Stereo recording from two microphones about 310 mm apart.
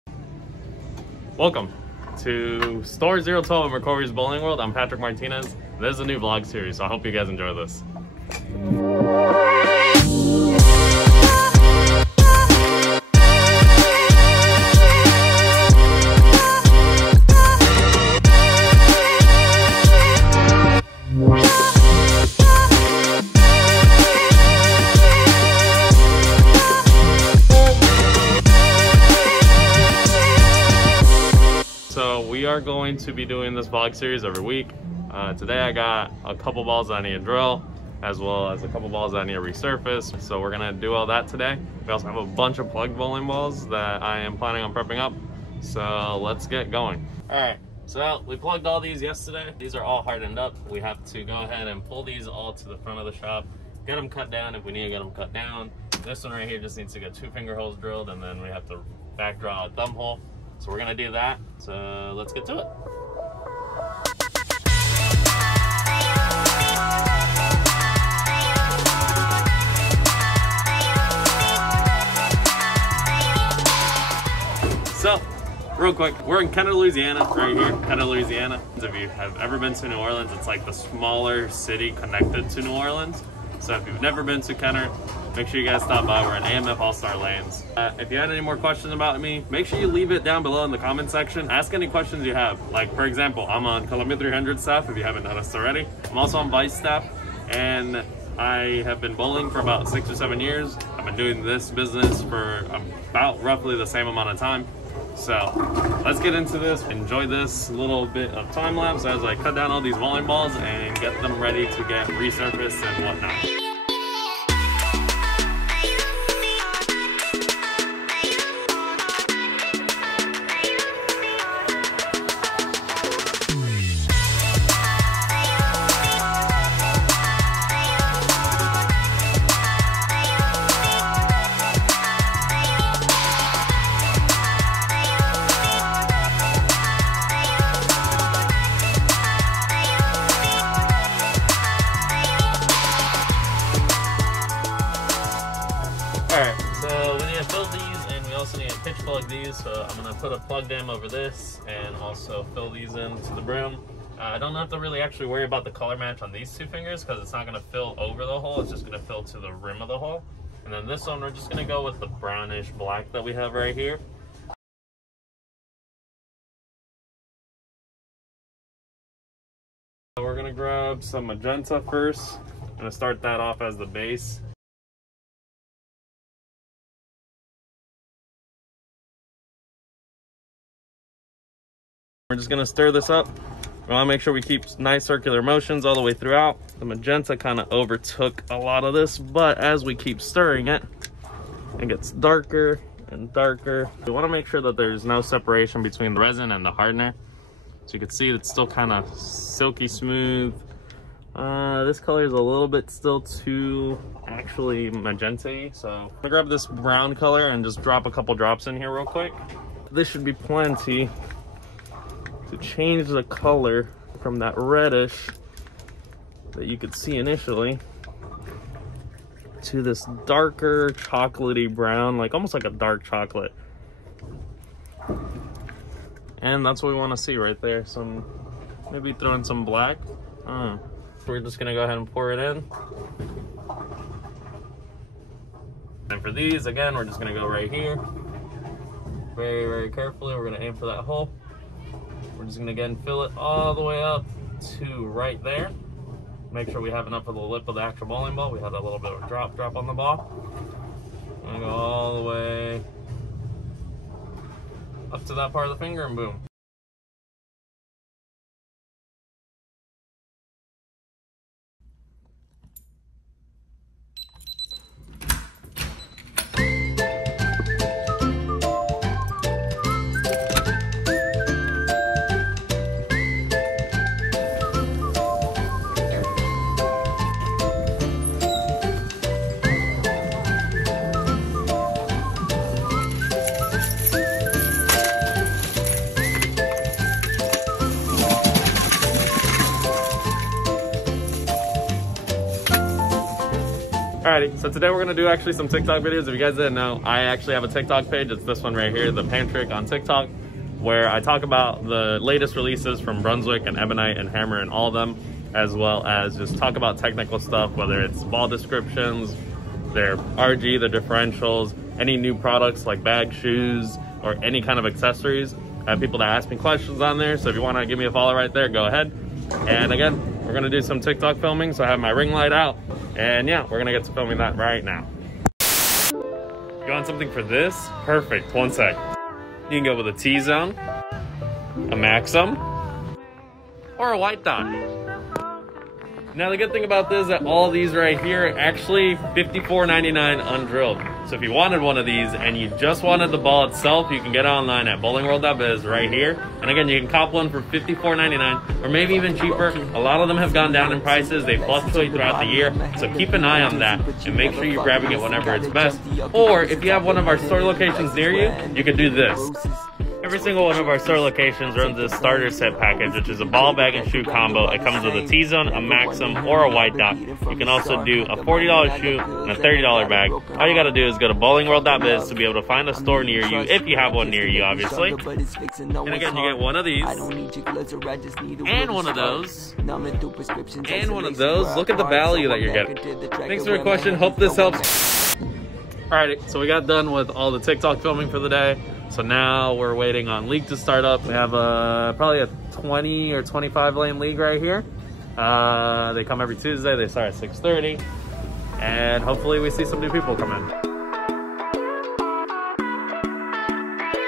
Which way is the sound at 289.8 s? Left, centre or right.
Centre.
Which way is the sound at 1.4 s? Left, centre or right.
Centre.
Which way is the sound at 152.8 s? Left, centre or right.
Centre.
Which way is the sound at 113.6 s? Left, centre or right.
Centre.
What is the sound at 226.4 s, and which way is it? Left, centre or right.
Speech, centre.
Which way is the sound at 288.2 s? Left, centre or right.
Centre.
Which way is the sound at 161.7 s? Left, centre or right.
Centre.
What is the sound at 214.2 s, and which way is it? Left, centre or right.
Speech, centre.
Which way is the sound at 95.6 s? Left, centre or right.
Centre.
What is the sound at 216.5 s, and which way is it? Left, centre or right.
Speech, centre.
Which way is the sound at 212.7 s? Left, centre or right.
Centre.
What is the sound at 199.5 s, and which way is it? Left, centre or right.
Speech, centre.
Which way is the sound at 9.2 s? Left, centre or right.
Centre.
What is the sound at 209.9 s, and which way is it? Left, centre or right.
Speech, centre.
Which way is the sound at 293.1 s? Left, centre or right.
Centre.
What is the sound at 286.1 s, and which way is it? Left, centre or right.
Music, centre.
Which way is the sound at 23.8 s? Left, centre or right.
Centre.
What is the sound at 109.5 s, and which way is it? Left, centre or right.
Speech, centre.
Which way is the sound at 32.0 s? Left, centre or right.
Centre.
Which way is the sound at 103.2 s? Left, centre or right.
Centre.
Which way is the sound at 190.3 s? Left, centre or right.
Centre.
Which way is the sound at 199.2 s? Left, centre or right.
Left.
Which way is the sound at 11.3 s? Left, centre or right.
Centre.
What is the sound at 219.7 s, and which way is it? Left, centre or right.
Speech, centre.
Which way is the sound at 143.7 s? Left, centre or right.
Centre.